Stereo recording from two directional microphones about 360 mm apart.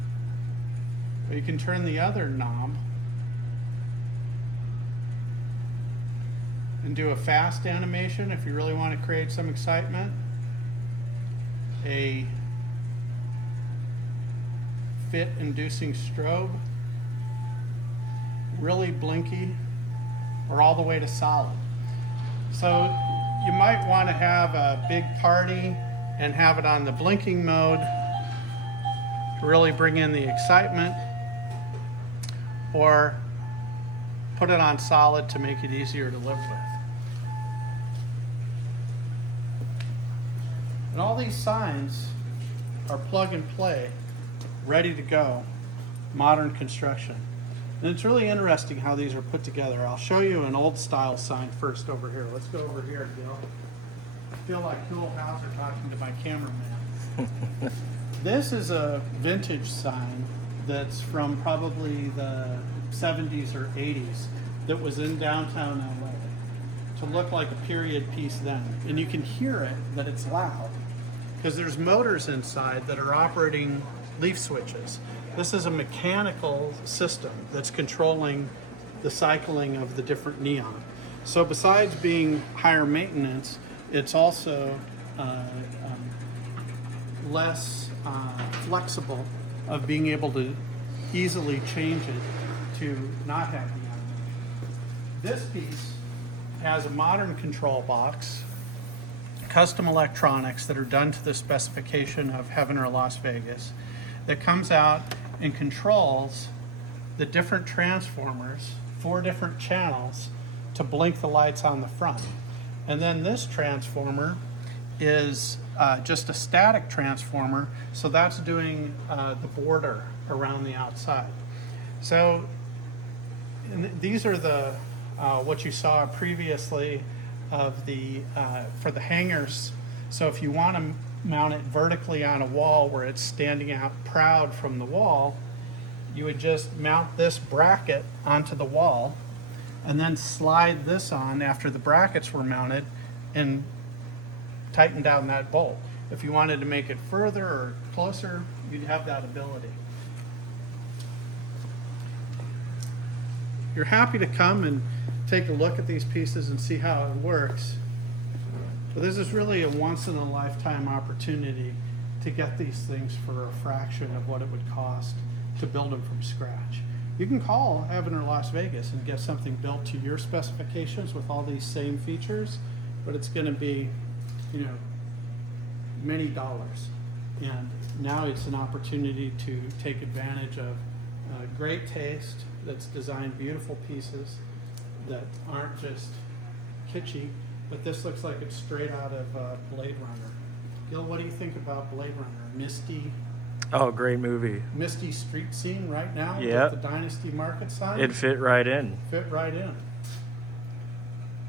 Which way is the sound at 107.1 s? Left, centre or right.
Right.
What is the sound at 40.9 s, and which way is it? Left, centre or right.
Speech, centre.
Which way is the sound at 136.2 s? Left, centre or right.
Centre.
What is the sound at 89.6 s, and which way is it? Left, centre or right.
Speech, centre.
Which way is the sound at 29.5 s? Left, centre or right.
Right.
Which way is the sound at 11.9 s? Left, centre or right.
Right.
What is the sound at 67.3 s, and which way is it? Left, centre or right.
Speech, centre.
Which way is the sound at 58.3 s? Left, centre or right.
Centre.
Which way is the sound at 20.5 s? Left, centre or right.
Right.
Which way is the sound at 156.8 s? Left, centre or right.
Right.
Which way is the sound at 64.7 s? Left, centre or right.
Centre.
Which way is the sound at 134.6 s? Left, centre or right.
Right.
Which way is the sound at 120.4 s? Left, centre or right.
Right.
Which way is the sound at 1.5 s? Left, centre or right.
Right.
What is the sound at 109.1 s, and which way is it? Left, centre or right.
Speech, centre.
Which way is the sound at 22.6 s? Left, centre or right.
Right.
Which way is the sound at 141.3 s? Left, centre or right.
Right.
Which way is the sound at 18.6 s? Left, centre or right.
Right.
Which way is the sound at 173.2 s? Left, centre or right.
Centre.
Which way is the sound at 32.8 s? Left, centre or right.
Right.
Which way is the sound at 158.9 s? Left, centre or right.
Right.